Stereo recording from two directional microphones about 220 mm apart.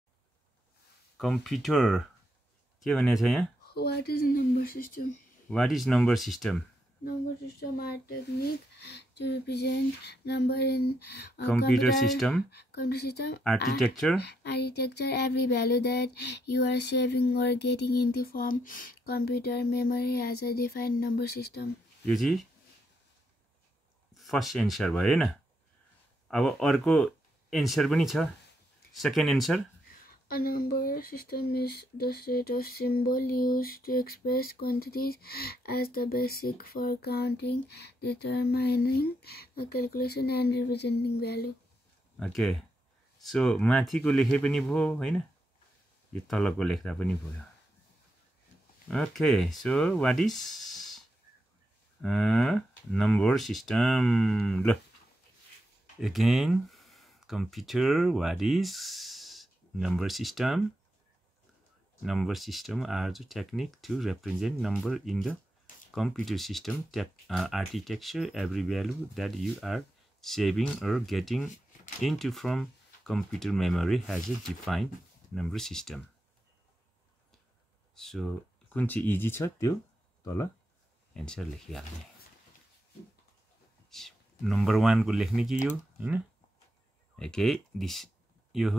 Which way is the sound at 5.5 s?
Centre (ahead or behind).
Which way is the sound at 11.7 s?
Centre (ahead or behind).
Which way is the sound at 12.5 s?
50° left (ahead or behind).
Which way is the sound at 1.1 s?
Centre (ahead or behind).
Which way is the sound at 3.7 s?
45° left (ahead or behind).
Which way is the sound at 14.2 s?
50° left (ahead or behind).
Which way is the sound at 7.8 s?
45° left (ahead or behind).